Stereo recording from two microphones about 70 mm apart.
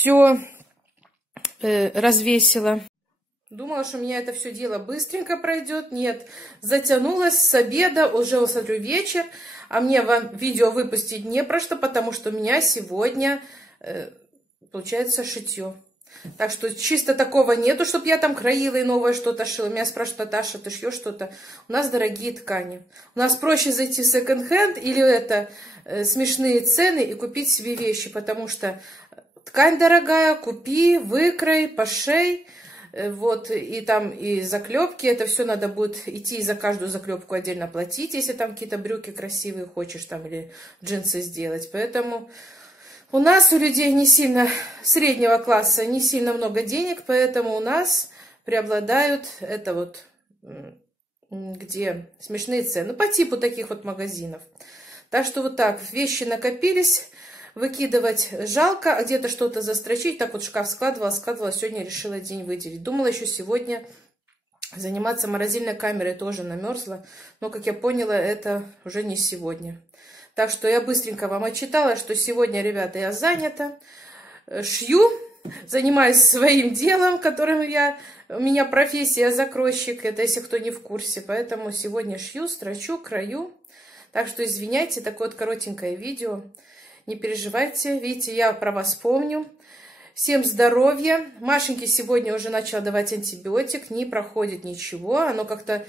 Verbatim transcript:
все э, развесила. Думала, что у меня это все дело быстренько пройдет. Нет, затянулось с обеда, уже, смотрю, вечер. А мне вам видео выпустить не про что, потому что у меня сегодня, э, получается, шитье. Так что чисто такого нету, чтобы я там краила и новое что-то шила. Меня спрашивают: Наташа, ты шьешь что-то? У нас дорогие ткани. У нас проще зайти в секонд-хенд или это э, смешные цены и купить себе вещи, потому что ткань дорогая, купи, выкрой, пошей. Вот, и там и заклепки, это все надо будет идти за каждую заклепку отдельно платить, если там какие-то брюки красивые хочешь там или джинсы сделать. Поэтому у нас, у людей не сильно среднего класса, не сильно много денег, поэтому у нас преобладают это вот, где смешные цены, по типу таких вот магазинов. Так что вот так, вещи накопились. Выкидывать жалко, а где-то что-то застрочить. Так вот шкаф складывала, складывала. Сегодня решила день выделить. Думала еще сегодня заниматься морозильной камерой. Тоже намерзла. Но, как я поняла, это уже не сегодня. Так что я быстренько вам отчитала, что сегодня, ребята, я занята. Шью. Занимаюсь своим делом, которым я... У меня профессия закройщик. Это если кто не в курсе. Поэтому сегодня шью, строчу, крою. Так что извиняйте, такое вот коротенькое видео. Не переживайте, видите, я про вас помню. Всем здоровья. Машеньке сегодня уже начала давать антибиотик, не проходит ничего. Оно как-то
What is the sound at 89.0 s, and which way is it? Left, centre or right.
Speech, centre.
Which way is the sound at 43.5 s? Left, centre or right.
Right.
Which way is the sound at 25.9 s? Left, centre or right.
Right.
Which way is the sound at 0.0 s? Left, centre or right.
Right.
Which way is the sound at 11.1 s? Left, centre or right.
Right.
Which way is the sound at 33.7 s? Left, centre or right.
Right.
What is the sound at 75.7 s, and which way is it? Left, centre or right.
A woman's voice, right.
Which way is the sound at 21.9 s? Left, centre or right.
Right.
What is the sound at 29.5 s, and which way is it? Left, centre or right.
A woman's voice, right.